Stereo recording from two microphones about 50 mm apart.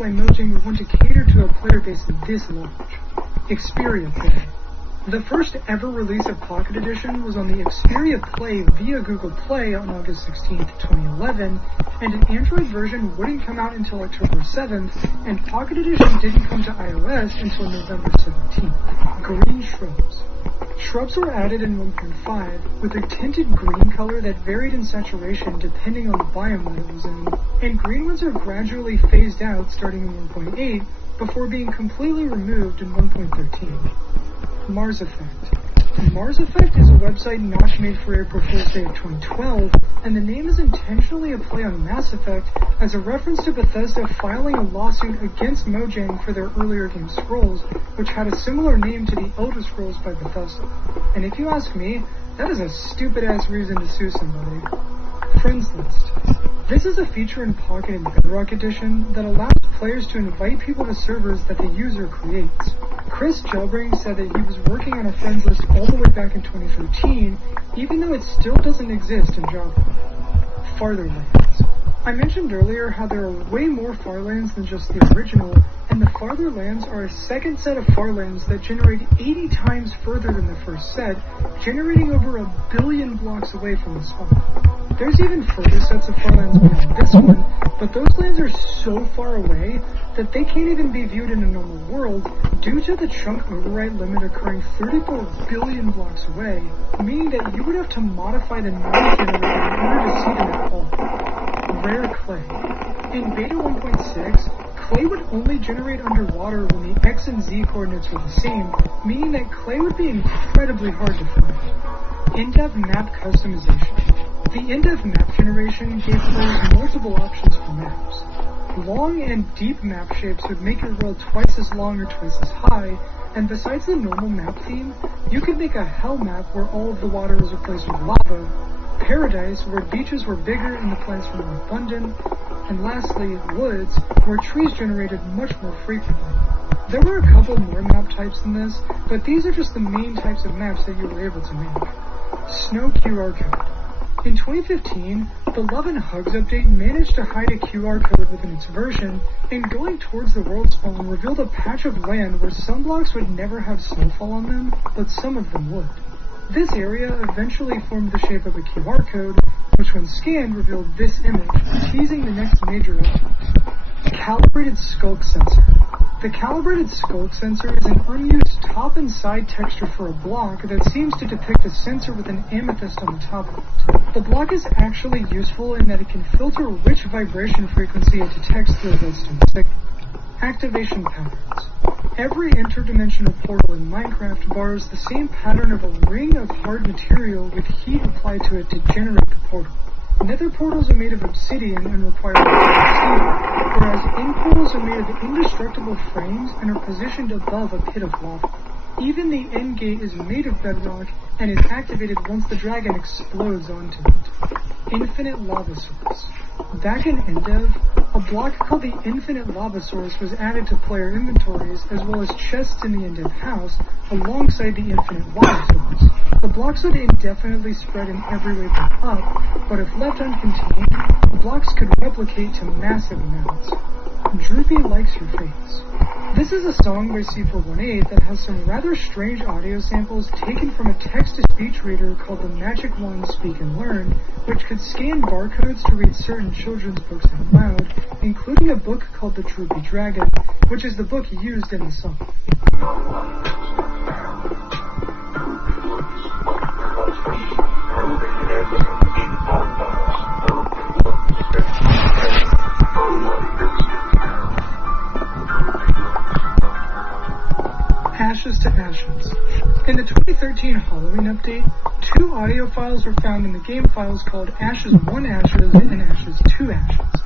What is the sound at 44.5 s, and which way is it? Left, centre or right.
Speech, centre.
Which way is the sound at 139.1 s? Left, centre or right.
Centre.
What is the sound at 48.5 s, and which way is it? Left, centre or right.
Speech, centre.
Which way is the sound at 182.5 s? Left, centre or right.
Centre.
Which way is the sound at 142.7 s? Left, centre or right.
Centre.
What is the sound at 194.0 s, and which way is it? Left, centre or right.
Speech, right.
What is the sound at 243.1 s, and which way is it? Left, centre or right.
Music, centre.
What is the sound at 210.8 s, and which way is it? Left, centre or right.
Speech, centre.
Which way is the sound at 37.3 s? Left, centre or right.
Centre.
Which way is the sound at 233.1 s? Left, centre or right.
Right.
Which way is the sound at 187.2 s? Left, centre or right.
Centre.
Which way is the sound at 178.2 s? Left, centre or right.
Centre.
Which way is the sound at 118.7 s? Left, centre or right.
Centre.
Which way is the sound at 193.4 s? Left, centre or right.
Right.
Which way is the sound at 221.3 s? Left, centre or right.
Centre.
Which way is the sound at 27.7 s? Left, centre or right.
Centre.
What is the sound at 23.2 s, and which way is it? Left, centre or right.
Speech, centre.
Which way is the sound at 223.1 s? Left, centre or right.
Centre.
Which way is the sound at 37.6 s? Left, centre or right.
Centre.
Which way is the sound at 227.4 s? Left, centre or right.
Centre.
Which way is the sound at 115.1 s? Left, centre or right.
Centre.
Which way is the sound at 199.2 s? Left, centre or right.
Right.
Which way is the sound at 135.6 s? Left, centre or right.
Centre.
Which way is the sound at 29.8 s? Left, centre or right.
Right.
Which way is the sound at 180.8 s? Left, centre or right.
Right.